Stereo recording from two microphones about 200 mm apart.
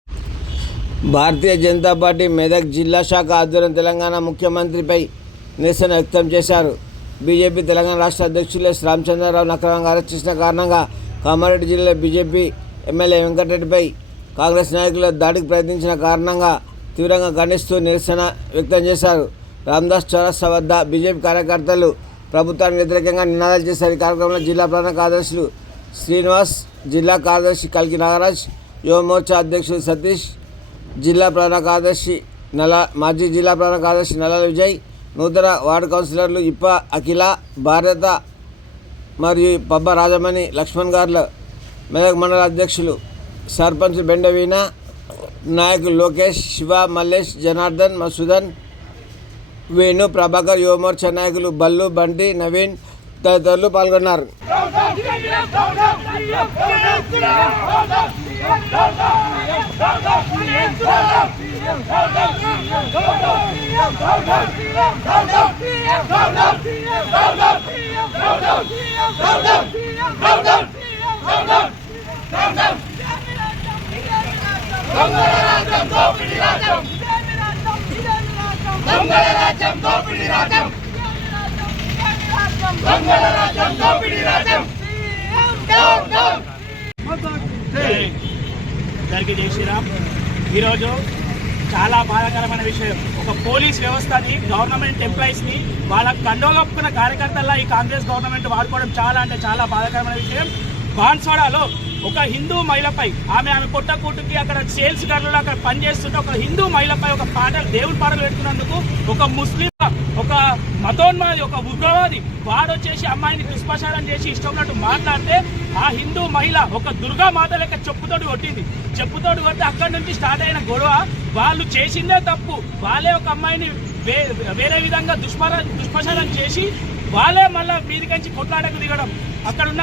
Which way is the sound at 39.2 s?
25° left (ahead or behind).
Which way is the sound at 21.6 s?
20° left (ahead or behind).